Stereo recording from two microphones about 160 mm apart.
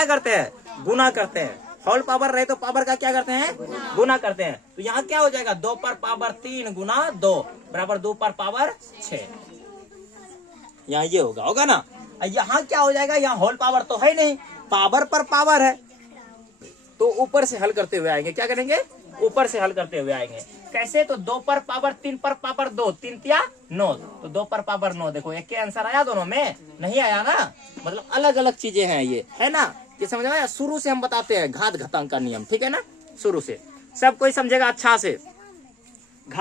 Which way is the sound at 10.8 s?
40° right (ahead or behind).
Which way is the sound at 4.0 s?
10° right (ahead or behind).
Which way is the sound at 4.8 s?
30° right (ahead or behind).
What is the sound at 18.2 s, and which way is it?
A man's voice, 15° right (ahead or behind).